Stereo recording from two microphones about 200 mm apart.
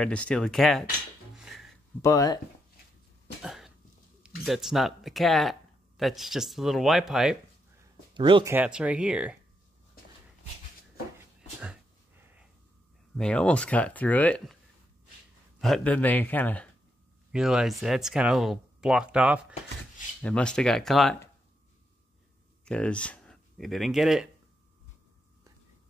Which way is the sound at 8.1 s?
25° right (ahead or behind).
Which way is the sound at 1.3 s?
Centre (ahead or behind).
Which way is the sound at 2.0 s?
15° left (ahead or behind).